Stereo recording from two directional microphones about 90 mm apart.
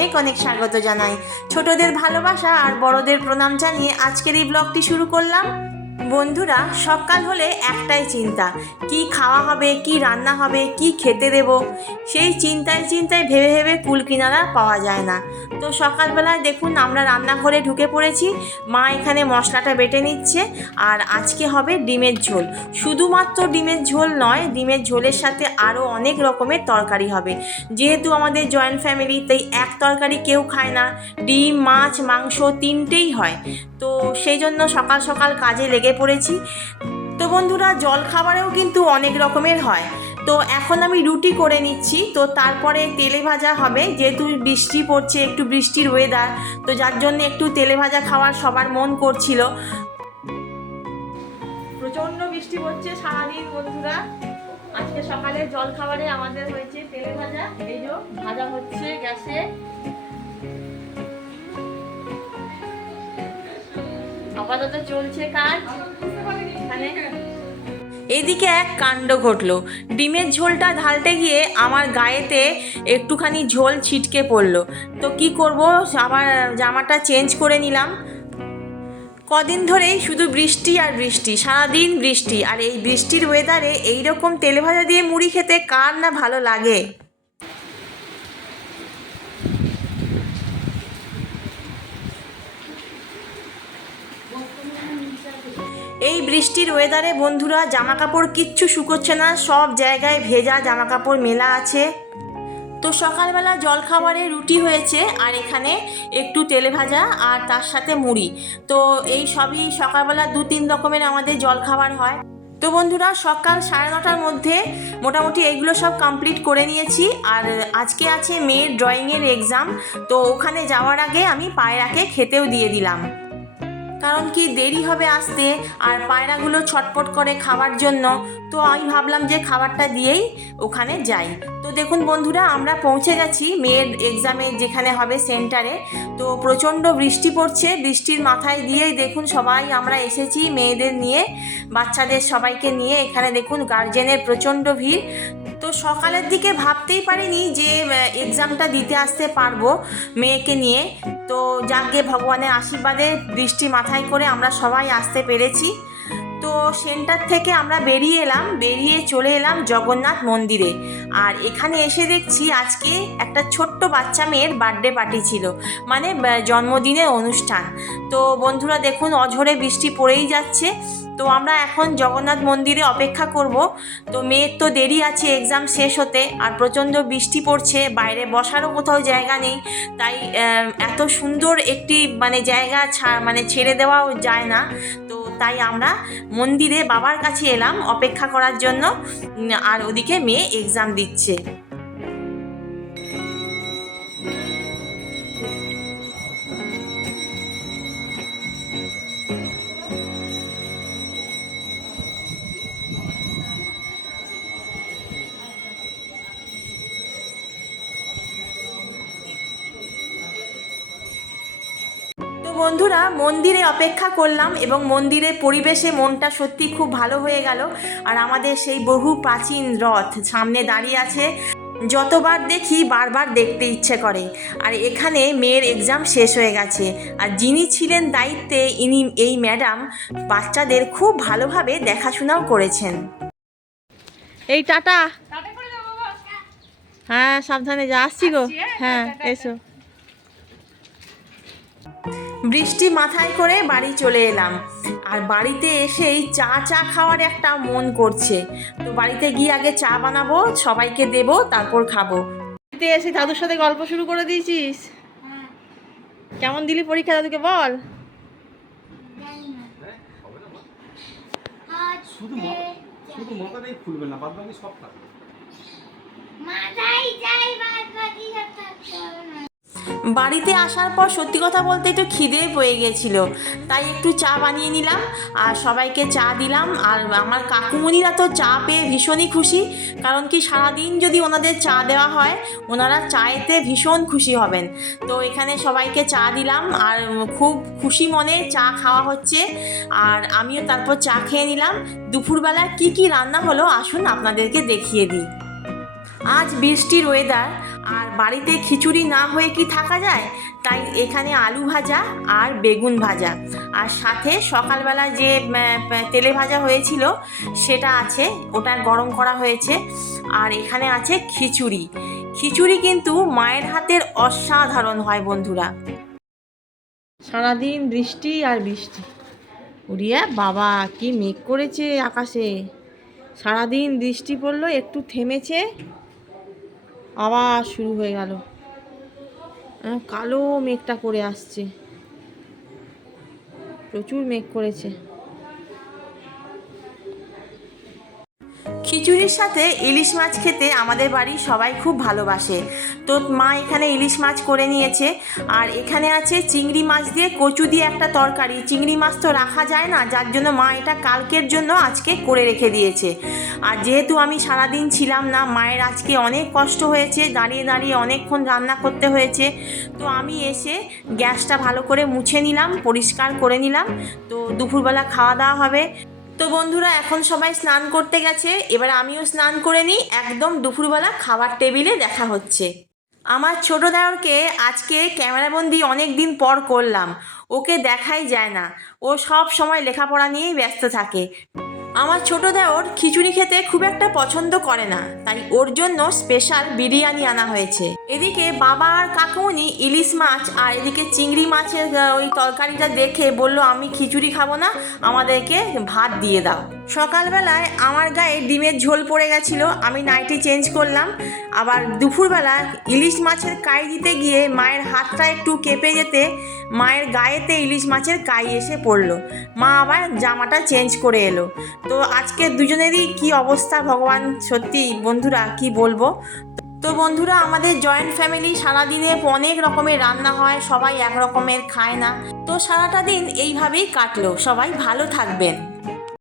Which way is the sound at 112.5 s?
35° left (ahead or behind).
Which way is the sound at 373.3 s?
30° left (ahead or behind).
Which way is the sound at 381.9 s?
50° left (ahead or behind).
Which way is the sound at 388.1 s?
30° left (ahead or behind).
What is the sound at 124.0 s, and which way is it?
A woman's voice, 45° left (ahead or behind).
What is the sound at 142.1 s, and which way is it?
Speech, 35° left (ahead or behind).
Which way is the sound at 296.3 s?
30° left (ahead or behind).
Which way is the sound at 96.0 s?
30° left (ahead or behind).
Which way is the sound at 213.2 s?
35° left (ahead or behind).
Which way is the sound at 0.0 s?
40° left (ahead or behind).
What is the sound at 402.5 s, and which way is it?
A woman's voice, 30° left (ahead or behind).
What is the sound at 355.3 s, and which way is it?
A woman's voice, 30° left (ahead or behind).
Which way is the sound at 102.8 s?
55° left (ahead or behind).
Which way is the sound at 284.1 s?
45° left (ahead or behind).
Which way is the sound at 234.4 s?
Centre (ahead or behind).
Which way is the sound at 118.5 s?
35° left (ahead or behind).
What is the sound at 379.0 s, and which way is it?
A woman's voice, 30° left (ahead or behind).